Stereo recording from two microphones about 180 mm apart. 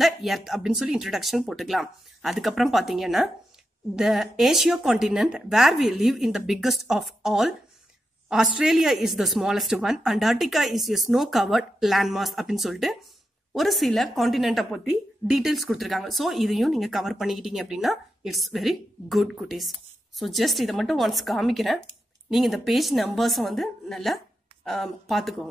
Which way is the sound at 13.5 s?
Centre (ahead or behind).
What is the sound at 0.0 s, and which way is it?
A woman's voice, centre (ahead or behind).